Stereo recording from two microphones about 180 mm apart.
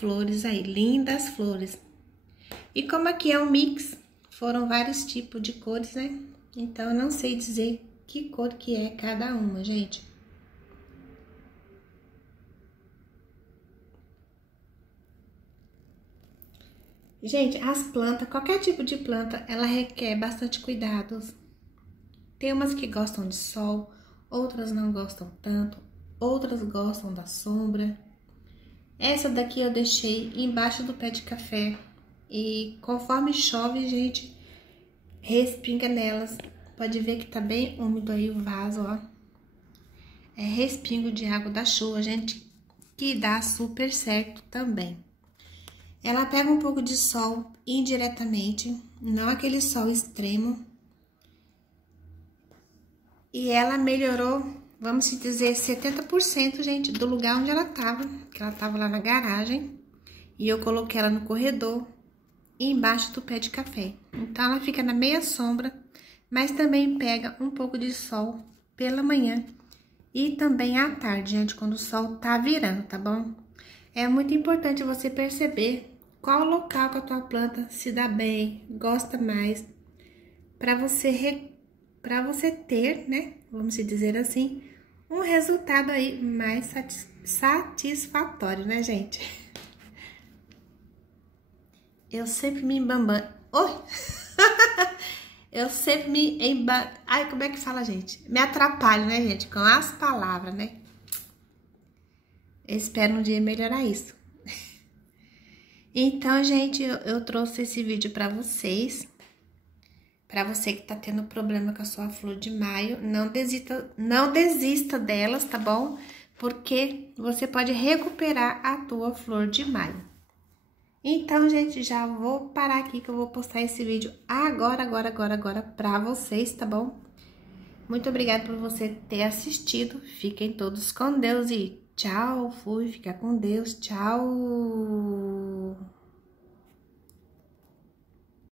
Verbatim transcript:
flores aí, lindas flores. E como aqui é um mix, foram vários tipos de cores, né? Então, eu não sei dizer que cor que é cada uma, gente. Gente, as plantas, qualquer tipo de planta, ela requer bastante cuidados. Tem umas que gostam de sol, outras não gostam tanto, outras gostam da sombra. Essa daqui eu deixei embaixo do pé de café. E conforme chove, gente, respinga nelas. Pode ver que tá bem úmido aí o vaso, ó. É respingo de água da chuva, gente, que dá super certo também. Ela pega um pouco de sol indiretamente, não aquele sol extremo. E ela melhorou, vamos dizer, setenta por cento, gente, do lugar onde ela tava. Que ela tava lá na garagem. E eu coloquei ela no corredor e embaixo do pé de café. Então, ela fica na meia sombra, mas também pega um pouco de sol pela manhã e também à tarde, gente, quando o sol tá virando, tá bom? É muito importante você perceber qual local que a tua planta se dá bem, gosta mais, para você, re... para você ter, né, vamos dizer assim, um resultado aí mais satis... satisfatório, né, gente? Eu sempre me embambam... Oi! Eu sempre me emba... Ai, como é que fala, gente? Me atrapalho, né, gente? Com as palavras, né? Eu espero um dia melhorar isso. Então, gente, eu, eu trouxe esse vídeo pra vocês. Pra você que tá tendo problema com a sua flor de maio, não desista, não desista delas, tá bom? Porque você pode recuperar a tua flor de maio. Então, gente, já vou parar aqui que eu vou postar esse vídeo agora, agora, agora, agora pra vocês, tá bom? Muito obrigada por você ter assistido. Fiquem todos com Deus e tchau, fui, fica com Deus, tchau!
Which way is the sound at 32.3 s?
5° left (ahead or behind).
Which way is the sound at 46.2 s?
35° left (ahead or behind).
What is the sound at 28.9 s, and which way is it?
Speech, 35° left (ahead or behind).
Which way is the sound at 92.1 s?
15° left (ahead or behind).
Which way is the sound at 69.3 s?
10° left (ahead or behind).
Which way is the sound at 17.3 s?
25° right (ahead or behind).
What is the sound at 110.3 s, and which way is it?
Speech, centre (ahead or behind).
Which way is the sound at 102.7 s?
10° right (ahead or behind).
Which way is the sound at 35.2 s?
25° right (ahead or behind).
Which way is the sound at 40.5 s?
Centre (ahead or behind).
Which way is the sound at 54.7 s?
10° right (ahead or behind).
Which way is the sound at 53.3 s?
5° left (ahead or behind).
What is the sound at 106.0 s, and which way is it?
A woman's voice, 10° right (ahead or behind).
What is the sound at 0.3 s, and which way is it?
A woman's voice, centre (ahead or behind).